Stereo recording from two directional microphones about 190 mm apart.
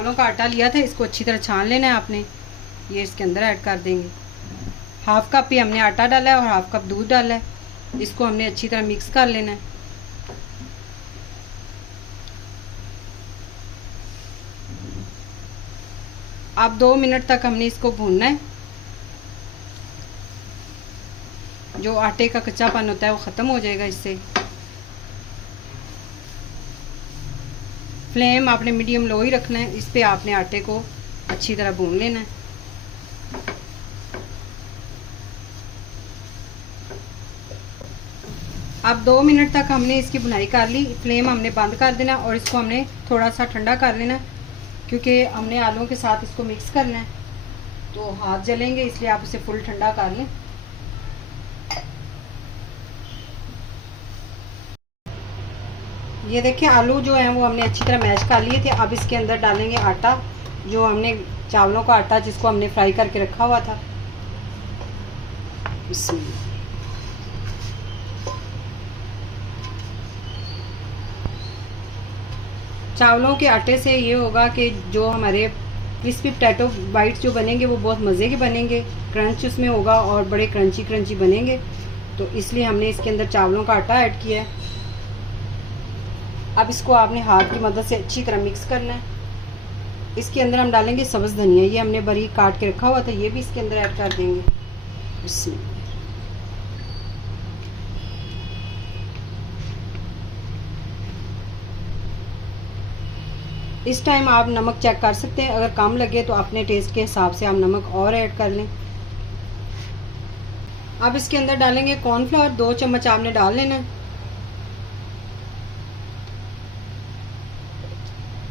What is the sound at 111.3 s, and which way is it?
A woman's voice, 45° left (ahead or behind).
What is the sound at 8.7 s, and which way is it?
Speech, 60° left (ahead or behind).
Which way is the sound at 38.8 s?
55° left (ahead or behind).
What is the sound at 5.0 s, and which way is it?
Speech, 60° left (ahead or behind).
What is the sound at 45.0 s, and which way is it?
A woman's voice, 55° left (ahead or behind).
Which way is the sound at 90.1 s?
40° left (ahead or behind).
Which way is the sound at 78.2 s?
45° left (ahead or behind).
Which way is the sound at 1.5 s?
65° left (ahead or behind).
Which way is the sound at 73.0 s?
45° left (ahead or behind).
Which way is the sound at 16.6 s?
60° left (ahead or behind).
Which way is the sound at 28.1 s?
60° left (ahead or behind).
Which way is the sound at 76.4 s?
40° left (ahead or behind).